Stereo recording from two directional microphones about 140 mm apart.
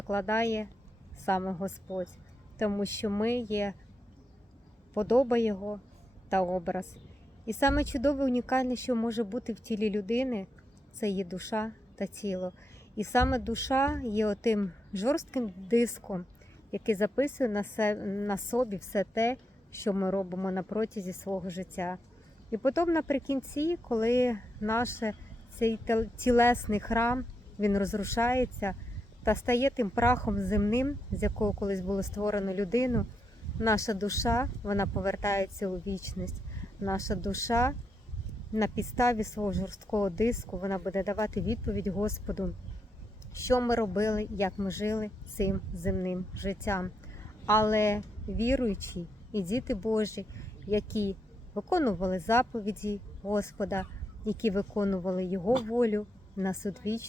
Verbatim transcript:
вкладає саме Господь, тому що ми є подоба Його та образ. І саме чудове, унікальне, що може бути в тілі людини, це є душа та тіло. І саме душа є отим жорстким диском, який записує на, себе, на собі все те, що ми робимо на протязі свого життя. І потім наприкінці, коли наш цей тілесний храм, він розрушається та стає тим прахом земним, з якого колись було створено людину, наша душа, вона повертається у вічність. Наша душа на підставі свого жорсткого диску, вона буде давати відповідь Господу, що ми робили, як ми жили цим земним життям. Але віруючі і діти Божі, які виконували заповіді Господа, які виконували Його волю, нас одвічно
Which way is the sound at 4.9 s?
20° left (ahead or behind).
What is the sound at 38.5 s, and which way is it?
Speech, 20° left (ahead or behind).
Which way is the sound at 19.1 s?
20° left (ahead or behind).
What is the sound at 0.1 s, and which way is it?
A woman's voice, 20° left (ahead or behind).